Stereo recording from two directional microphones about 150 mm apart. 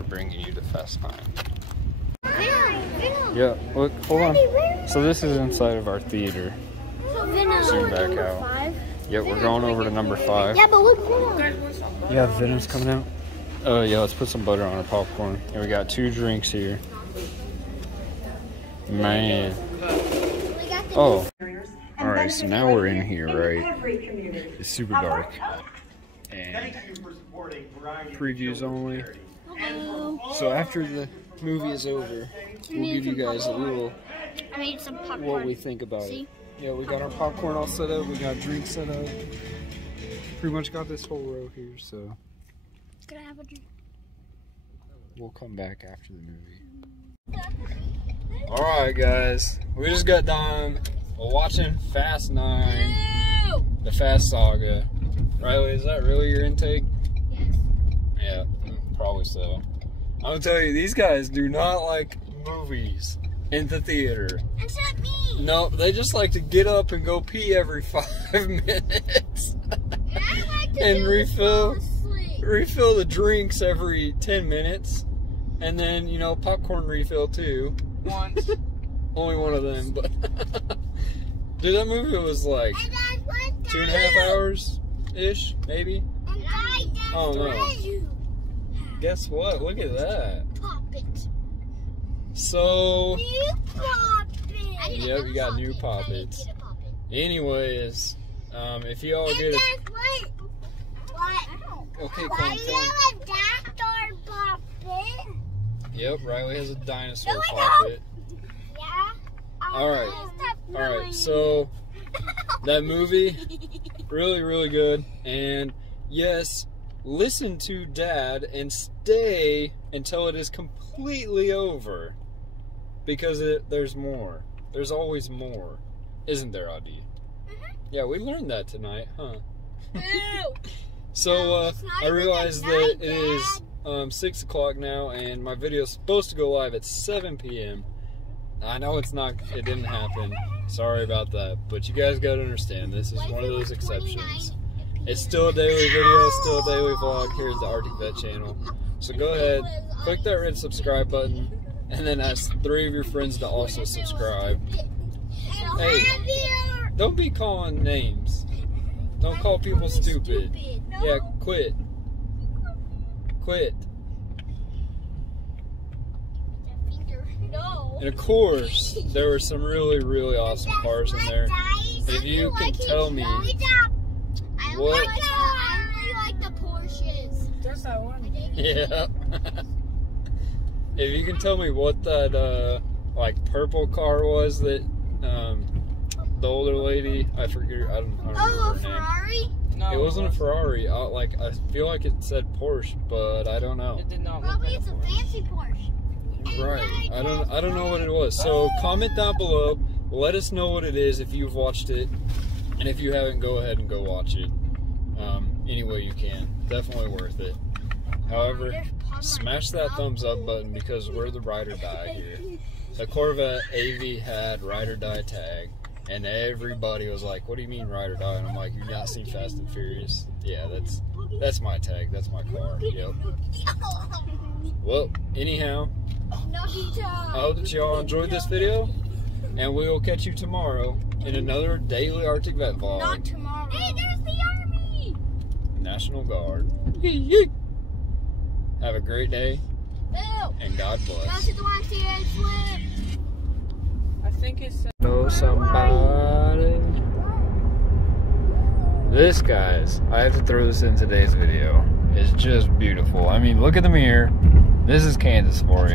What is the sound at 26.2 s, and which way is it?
Speech, 15° left (ahead or behind).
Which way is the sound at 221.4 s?
35° left (ahead or behind).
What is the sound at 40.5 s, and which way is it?
Speech, 5° left (ahead or behind).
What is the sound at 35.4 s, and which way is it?
Speech, 35° left (ahead or behind).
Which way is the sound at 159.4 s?
40° left (ahead or behind).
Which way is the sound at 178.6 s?
35° left (ahead or behind).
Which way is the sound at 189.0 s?
10° right (ahead or behind).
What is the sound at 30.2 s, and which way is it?
A man's voice, 15° left (ahead or behind).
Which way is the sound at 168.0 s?
40° left (ahead or behind).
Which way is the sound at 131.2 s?
45° left (ahead or behind).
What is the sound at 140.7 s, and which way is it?
Speech, 40° left (ahead or behind).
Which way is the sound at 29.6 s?
35° right (ahead or behind).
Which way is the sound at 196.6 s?
35° left (ahead or behind).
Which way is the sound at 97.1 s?
45° left (ahead or behind).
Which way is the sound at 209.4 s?
35° left (ahead or behind).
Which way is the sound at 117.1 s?
35° left (ahead or behind).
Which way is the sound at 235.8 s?
40° left (ahead or behind).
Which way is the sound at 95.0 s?
35° left (ahead or behind).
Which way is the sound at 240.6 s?
40° left (ahead or behind).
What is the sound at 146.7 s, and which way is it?
Speech, 35° left (ahead or behind).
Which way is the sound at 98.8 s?
45° left (ahead or behind).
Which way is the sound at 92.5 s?
40° left (ahead or behind).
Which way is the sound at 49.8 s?
30° left (ahead or behind).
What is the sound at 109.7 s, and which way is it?
Speech, 40° left (ahead or behind).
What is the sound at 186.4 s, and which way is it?
Speech, 35° left (ahead or behind).